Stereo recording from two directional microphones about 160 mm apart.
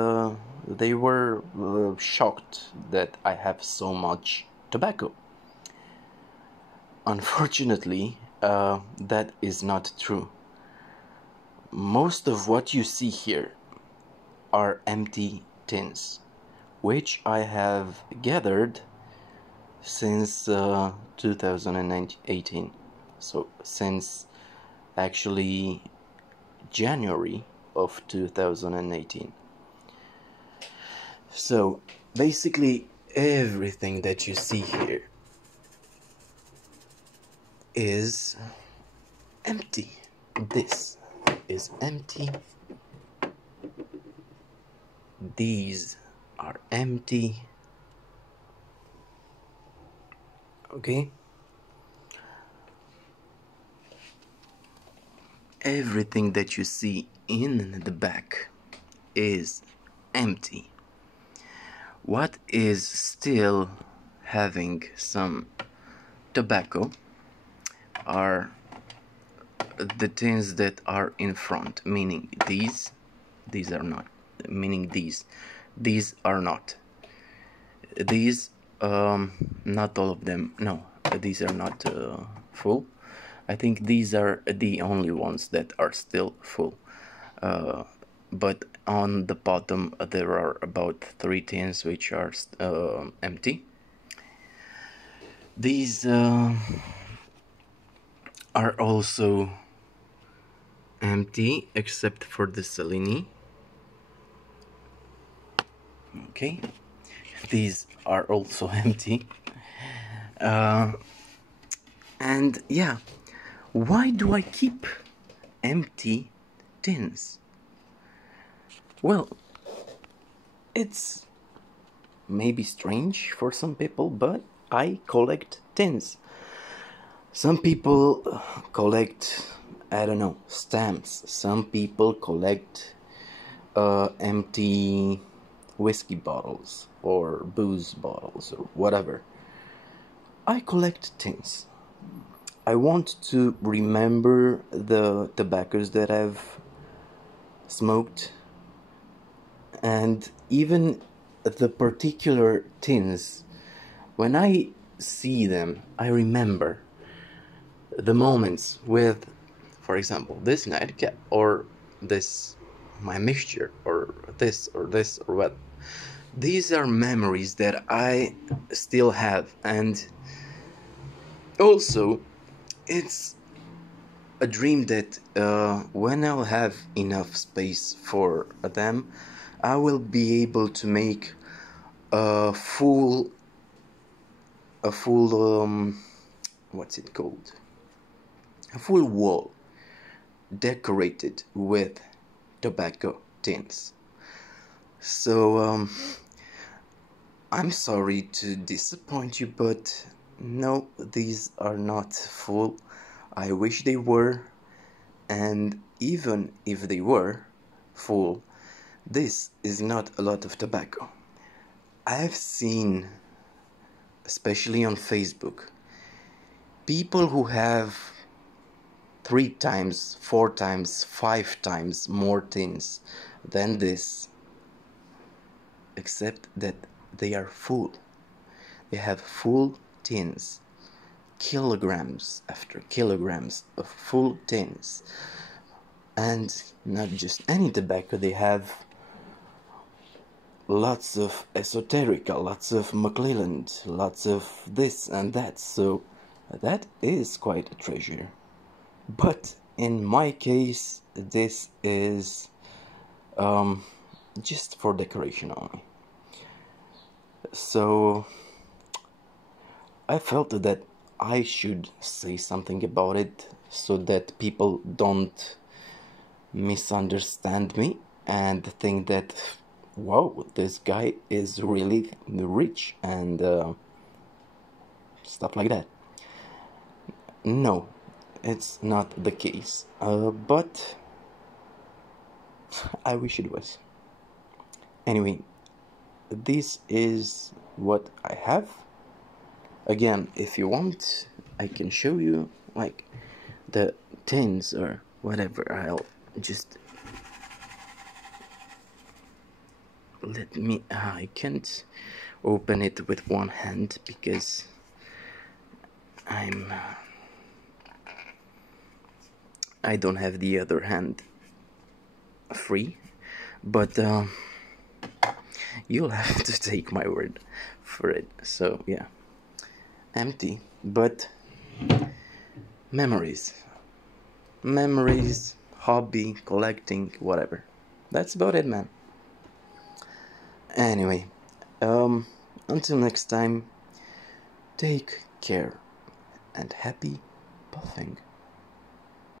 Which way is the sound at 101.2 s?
5° left (ahead or behind).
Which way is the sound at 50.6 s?
25° right (ahead or behind).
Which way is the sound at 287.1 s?
45° right (ahead or behind).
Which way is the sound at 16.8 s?
30° right (ahead or behind).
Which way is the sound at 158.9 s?
10° right (ahead or behind).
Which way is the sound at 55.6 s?
10° right (ahead or behind).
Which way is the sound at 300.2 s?
25° right (ahead or behind).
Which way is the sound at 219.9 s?
40° right (ahead or behind).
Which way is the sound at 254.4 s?
45° right (ahead or behind).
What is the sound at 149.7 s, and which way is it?
Speech, 15° right (ahead or behind).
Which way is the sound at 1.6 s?
15° right (ahead or behind).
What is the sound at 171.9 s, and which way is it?
Speech, centre (ahead or behind).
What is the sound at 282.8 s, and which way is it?
Speech, 25° right (ahead or behind).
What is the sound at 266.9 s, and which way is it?
Speech, 35° right (ahead or behind).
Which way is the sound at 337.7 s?
20° right (ahead or behind).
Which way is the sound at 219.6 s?
15° right (ahead or behind).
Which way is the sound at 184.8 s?
10° right (ahead or behind).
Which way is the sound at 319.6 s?
15° right (ahead or behind).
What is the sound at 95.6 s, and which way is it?
Speech, centre (ahead or behind).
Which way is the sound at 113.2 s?
15° right (ahead or behind).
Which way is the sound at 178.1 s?
10° right (ahead or behind).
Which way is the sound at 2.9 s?
30° right (ahead or behind).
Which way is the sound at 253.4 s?
30° right (ahead or behind).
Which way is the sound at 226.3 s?
15° right (ahead or behind).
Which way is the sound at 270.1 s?
30° right (ahead or behind).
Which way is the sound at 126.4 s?
5° right (ahead or behind).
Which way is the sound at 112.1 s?
10° right (ahead or behind).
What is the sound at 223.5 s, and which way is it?
Speech, 15° right (ahead or behind).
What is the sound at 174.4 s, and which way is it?
Speech, 5° right (ahead or behind).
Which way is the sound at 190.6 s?
10° right (ahead or behind).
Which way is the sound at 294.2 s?
25° right (ahead or behind).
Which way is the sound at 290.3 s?
40° right (ahead or behind).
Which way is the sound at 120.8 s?
15° right (ahead or behind).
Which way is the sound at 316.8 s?
20° right (ahead or behind).